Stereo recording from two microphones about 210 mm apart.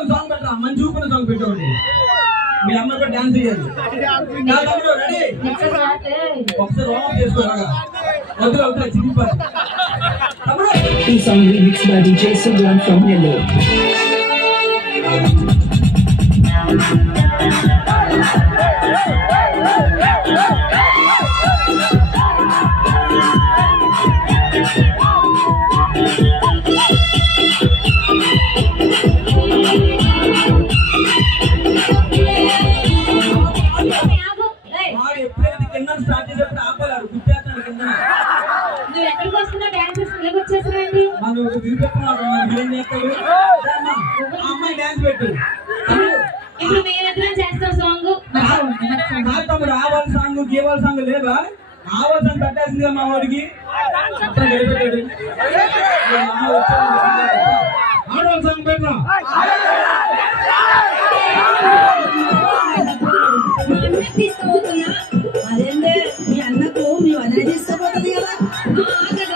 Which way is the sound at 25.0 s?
35° left (ahead or behind).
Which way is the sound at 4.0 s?
40° right (ahead or behind).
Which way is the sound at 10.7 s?
45° left (ahead or behind).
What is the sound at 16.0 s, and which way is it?
Music, 35° left (ahead or behind).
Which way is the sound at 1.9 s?
40° left (ahead or behind).